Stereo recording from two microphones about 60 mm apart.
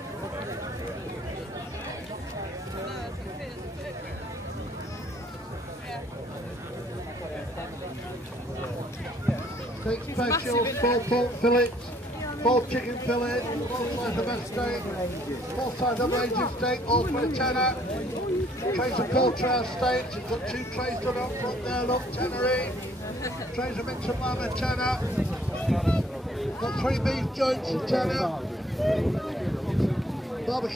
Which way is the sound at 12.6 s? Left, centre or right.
Centre.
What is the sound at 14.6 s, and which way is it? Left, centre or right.
Speech, left.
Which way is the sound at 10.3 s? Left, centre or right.
Left.